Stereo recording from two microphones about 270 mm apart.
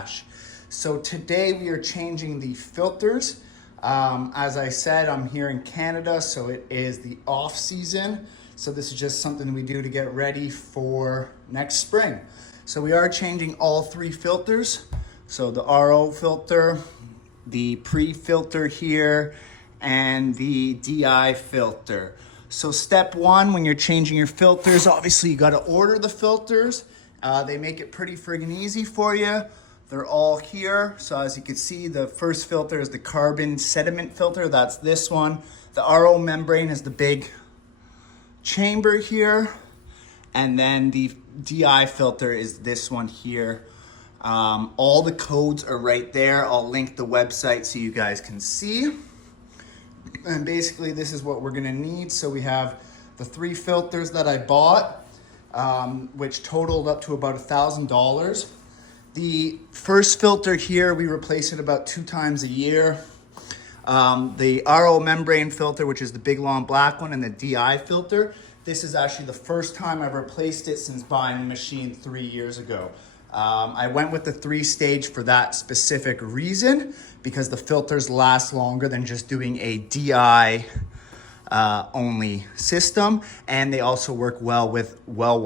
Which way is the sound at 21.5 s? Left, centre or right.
Left.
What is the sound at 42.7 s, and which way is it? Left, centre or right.
Speech, centre.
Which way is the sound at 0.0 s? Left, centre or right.
Centre.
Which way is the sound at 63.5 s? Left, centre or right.
Centre.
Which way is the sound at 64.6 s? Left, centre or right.
Centre.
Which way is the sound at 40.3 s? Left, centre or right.
Left.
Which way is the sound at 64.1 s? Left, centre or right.
Centre.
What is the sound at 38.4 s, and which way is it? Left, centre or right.
Speech, centre.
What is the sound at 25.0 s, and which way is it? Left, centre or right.
Speech, right.